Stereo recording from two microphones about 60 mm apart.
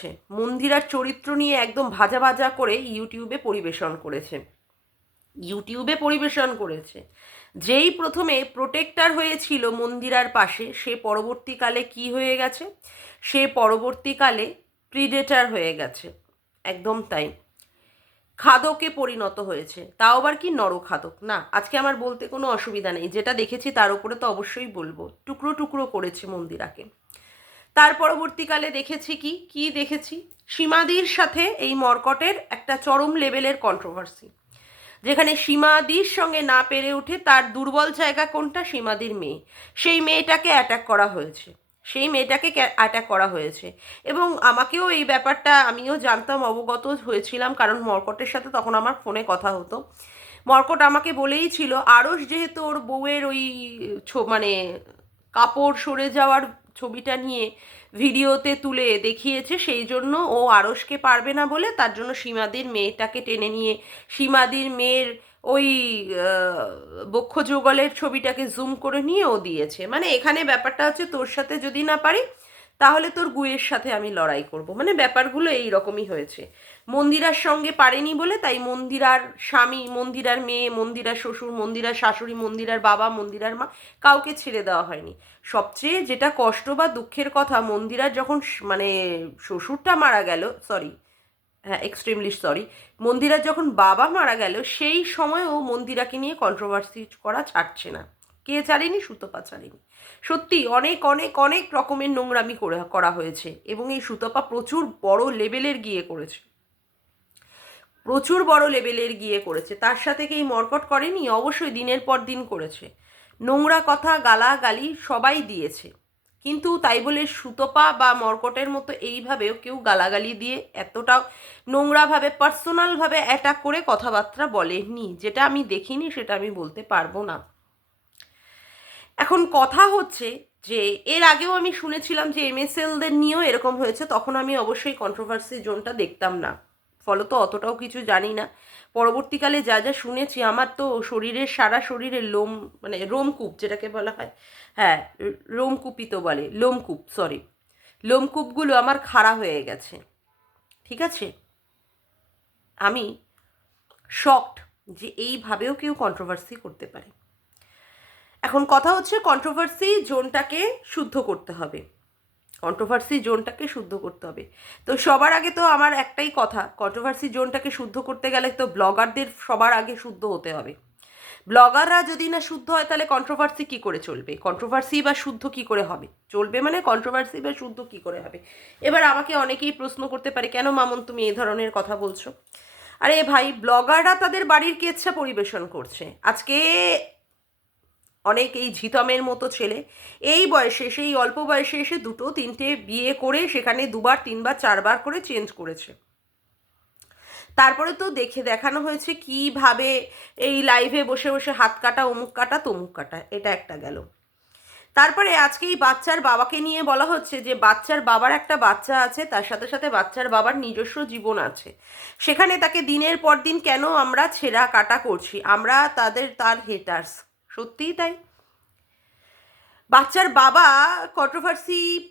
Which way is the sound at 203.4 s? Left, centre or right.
Left.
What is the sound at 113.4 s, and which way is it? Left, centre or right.
A woman's voice, left.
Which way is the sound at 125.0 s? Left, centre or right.
Centre.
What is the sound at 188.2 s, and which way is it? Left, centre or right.
Speech, left.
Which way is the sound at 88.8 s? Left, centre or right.
Left.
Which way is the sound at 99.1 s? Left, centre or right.
Left.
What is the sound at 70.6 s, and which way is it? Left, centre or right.
A woman's voice, left.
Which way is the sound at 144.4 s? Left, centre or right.
Centre.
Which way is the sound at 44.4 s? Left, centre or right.
Left.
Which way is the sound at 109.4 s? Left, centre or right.
Left.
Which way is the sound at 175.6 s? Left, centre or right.
Left.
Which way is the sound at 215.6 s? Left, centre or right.
Left.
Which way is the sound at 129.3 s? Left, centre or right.
Left.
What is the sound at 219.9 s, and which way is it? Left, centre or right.
A woman's voice, left.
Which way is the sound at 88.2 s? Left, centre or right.
Left.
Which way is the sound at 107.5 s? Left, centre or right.
Left.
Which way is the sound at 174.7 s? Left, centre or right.
Centre.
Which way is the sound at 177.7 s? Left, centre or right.
Left.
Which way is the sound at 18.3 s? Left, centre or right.
Left.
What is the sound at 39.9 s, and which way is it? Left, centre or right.
A woman's voice, centre.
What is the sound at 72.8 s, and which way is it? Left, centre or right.
Speech, left.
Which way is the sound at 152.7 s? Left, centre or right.
Left.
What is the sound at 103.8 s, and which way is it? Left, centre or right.
Speech, left.